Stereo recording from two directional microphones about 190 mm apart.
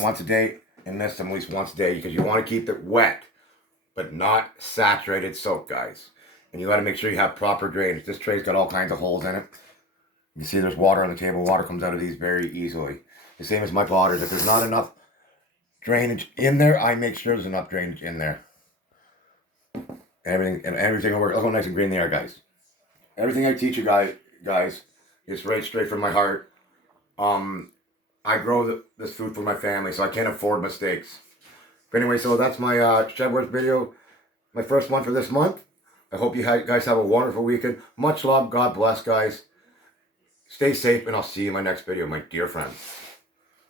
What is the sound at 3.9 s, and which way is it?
Speech, 35° left (ahead or behind).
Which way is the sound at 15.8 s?
50° left (ahead or behind).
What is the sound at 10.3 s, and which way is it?
Speech, 45° left (ahead or behind).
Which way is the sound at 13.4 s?
40° left (ahead or behind).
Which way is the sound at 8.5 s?
50° left (ahead or behind).